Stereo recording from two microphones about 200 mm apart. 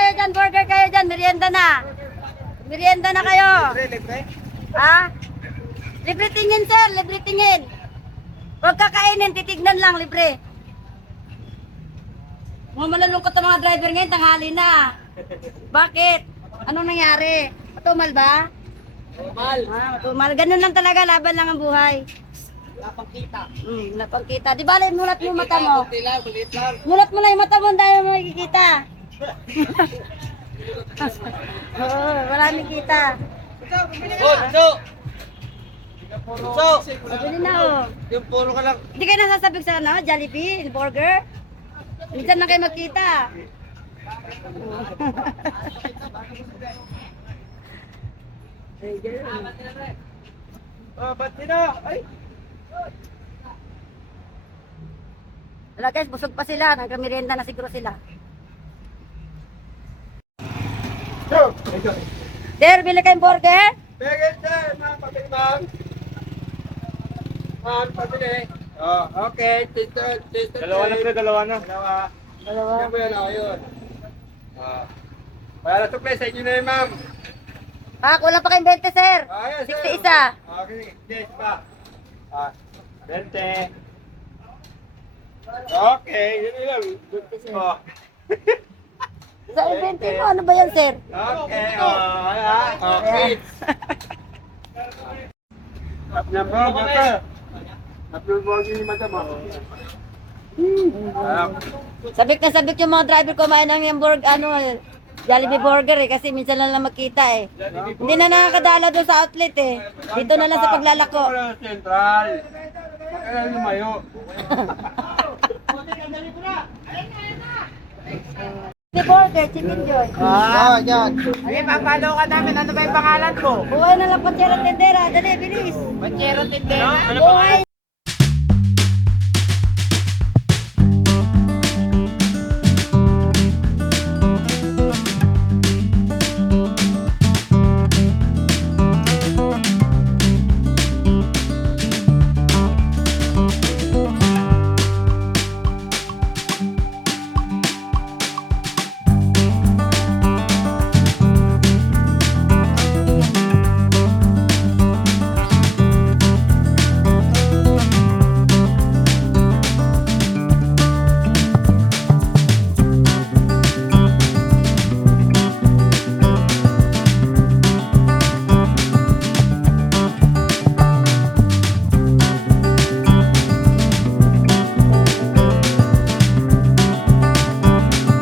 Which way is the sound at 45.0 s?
40° left (ahead or behind).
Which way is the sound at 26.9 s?
25° left (ahead or behind).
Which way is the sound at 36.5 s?
15° left (ahead or behind).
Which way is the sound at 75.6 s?
15° left (ahead or behind).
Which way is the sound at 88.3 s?
5° left (ahead or behind).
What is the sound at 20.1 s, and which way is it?
Speech, 35° left (ahead or behind).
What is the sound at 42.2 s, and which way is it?
A woman's voice, 40° left (ahead or behind).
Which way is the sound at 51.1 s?
40° left (ahead or behind).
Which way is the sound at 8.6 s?
10° left (ahead or behind).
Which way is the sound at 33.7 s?
50° right (ahead or behind).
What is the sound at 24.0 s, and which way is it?
Speech, 35° left (ahead or behind).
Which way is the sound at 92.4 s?
15° left (ahead or behind).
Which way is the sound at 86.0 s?
60° left (ahead or behind).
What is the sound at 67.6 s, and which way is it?
Speech, 25° left (ahead or behind).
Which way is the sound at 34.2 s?
35° right (ahead or behind).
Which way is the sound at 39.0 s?
40° left (ahead or behind).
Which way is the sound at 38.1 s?
60° right (ahead or behind).